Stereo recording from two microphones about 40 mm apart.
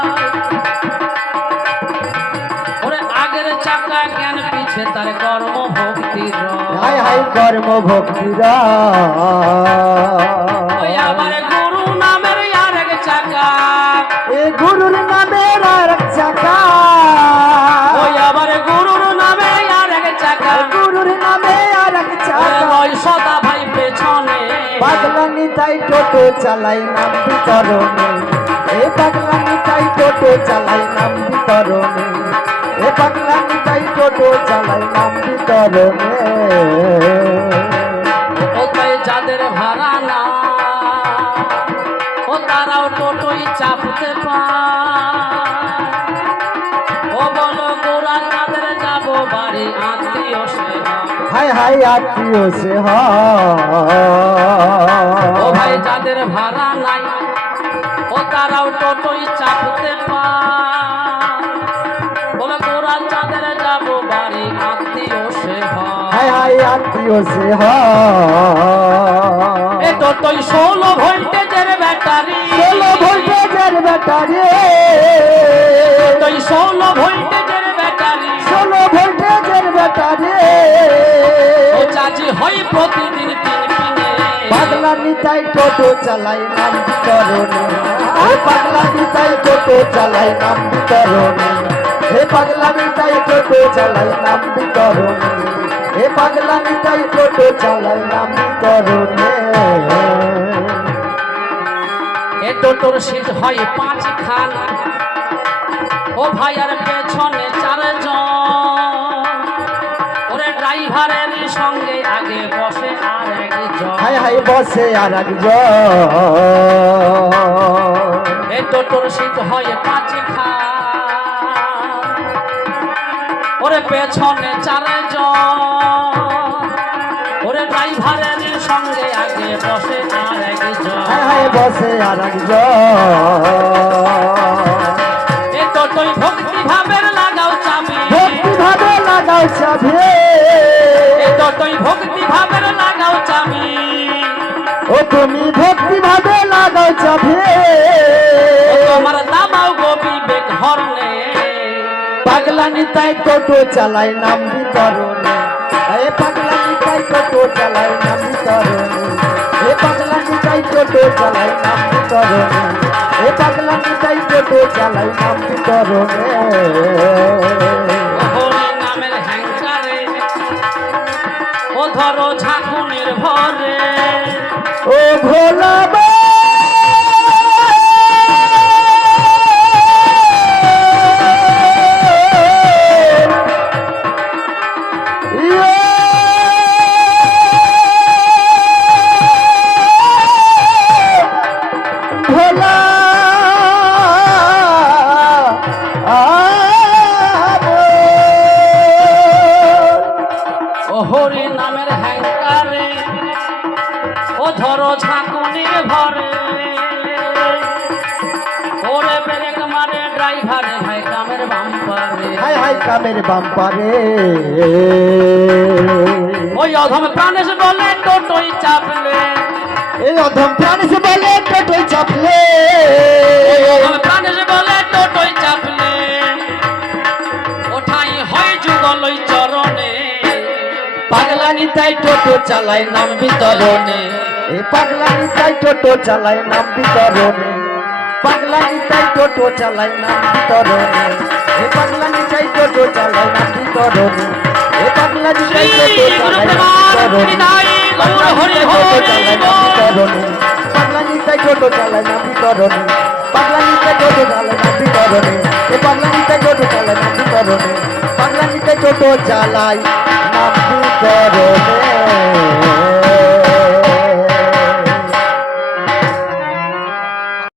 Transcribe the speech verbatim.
ওরে আগের চাকা জ্ঞান পিছে তার কর্ম ভক্তির হাই হাই কর্ম ভক্তির ওই আমার গুরু নামের আরেক চাকা এ গুরুর নামের আরেক চাকা ওই আমার গুরুর নামে আরেক চাকা গুরুর নামে আরেক চাকা ওই সদা ভাই পেছনে পাগলানি তাই টোটো চালাই নাম বিতরণে এ পাগলানি তাই টোটো চালাই নাম বিতরণে এ পাগলানি তাই টোটো চালাই নাম বিতরণে ও তাই যাদের ভাড়া না ও তারাও টোটোই চাপতে পায় ও বলো গোরা তাদের যাবো বাড়ি আত্মীয় সে হাই হাই আত্মীয় সে ও ভাই যাদের ভাড়া নাই ও তারাও টোটোই চাপতে পায় বলে গোরা চাঁদের যাবো বাড়ি আত্মীয় সে হাই হাই আত্মীয় সে এ টোটোই ষোলো ভোল্টেজের ব্যাটারি ষোলো ভোল্টেজের ব্যাটারি টোটোই ষোলো ভোল্টেজের ব্যাটারি ষোলো ভোল্টেজের ব্যাটারি ও চাচি হই প্রতিদিন তিন পিনে পাগলানি তাই টোটো চালাই নাম বিতরণে ও পাগলানি তাই টোটো চালাই নাম বিতরণে হে পাগলানি তাই টোটো চালাই নাম বিতরণে হে পাগলানি তাই টোটো চালাই নাম বিতরণে এ টোটোর সিট হয় পাঁচ খান ও ভাইয়ার পেছনে চারজন ওরে ড্রাইভারের সঙ্গে আগে বসে আর একজন হাই হাই বসে আর একজন এ টোটোর সিট হয় পাঁচ খান ওরে পেছনে চারজন ওরে ড্রাইভারের সঙ্গে আগে বসে আর একজন হাই হাই বসে আর একজন এ টোটোই ভক্তি ভাবের লাগাও চাবি ভক্তি ভাবে লাগাও চাবি এ টোটোই ভক্তি ভাবের লাগাও চাবি ও তুমি ভক্তি ভাবে লাগাও চাবি তোমার দামাও গো বিবেক হরণে পাগলানি তাই টোটো চালাই নাম বিতরণে এ পাগলানি তাই টোটো চালাই নাম বিতরণে এ পাগলানি তাই টোটো চালাই নাম বিতরণে এ পাগলানি তাই টোটো চালাই নাম বিতরণে হরি নামের হ্যাংকারে ও ধরো ঝাঁকুনির ভরে ও ভোলা হরি নামের হ্যাংকারে ও ধরো ঝাঁকুনির ভরে ওরে ব্রেক মারে ড্রাইভারে ভাই কামের বাম্পারে হাই হাই কামের বাম্পারে ওই অধম প্রাণেশ বলে টোটোই চাপলে এই অধম প্রাণেশ বলে টোটোই চাপলে ওই অধম প্রাণেশ বলে টোটোই চাপলে ওঠাই হয় যুগলই চরণে পাগলানি তাই টোটো চালাই নাম বিতরণে এ পাগলানি তাই টোটো চালাই নাম বিতরণে পাগলানি তাই টোটো চালাই নাম বিতরণে এ পাগলানি তাই টোটো চালাই নাম বিতরণে এ পাগলানি তাই টোটো চালাই নাম বিতরণে পাগলানি তাই টোটো চালাই নাম বিতরণে পাগলানি তাই টোটো চালাই নাম বিতরণে এ পাগলানি তাই টোটো চালাই নাম বিতরণে পাগলানি তাই টোটো চালাই নাম বিতরণে।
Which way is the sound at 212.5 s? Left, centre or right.
Right.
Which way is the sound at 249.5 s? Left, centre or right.
Centre.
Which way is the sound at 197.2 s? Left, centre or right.
Centre.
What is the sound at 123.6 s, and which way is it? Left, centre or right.
Music, centre.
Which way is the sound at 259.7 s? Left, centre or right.
Centre.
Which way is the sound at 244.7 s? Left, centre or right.
Left.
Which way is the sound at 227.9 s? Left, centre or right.
Right.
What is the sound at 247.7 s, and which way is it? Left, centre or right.
Music, centre.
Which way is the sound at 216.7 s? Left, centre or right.
Centre.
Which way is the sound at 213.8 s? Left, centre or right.
Right.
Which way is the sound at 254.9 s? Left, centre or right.
Centre.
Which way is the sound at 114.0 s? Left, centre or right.
Centre.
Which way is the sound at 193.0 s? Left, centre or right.
Centre.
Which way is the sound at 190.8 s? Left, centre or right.
Centre.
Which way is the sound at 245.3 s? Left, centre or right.
Left.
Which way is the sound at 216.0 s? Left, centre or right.
Right.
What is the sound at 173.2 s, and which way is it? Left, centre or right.
Music, centre.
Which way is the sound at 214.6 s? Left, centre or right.
Centre.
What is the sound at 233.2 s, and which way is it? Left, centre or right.
Music, centre.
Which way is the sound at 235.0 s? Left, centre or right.
Left.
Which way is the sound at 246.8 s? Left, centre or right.
Left.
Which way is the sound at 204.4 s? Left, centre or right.
Centre.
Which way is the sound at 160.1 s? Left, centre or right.
Centre.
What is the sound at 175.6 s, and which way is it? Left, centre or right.
Music, centre.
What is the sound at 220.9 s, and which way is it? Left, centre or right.
Speech, centre.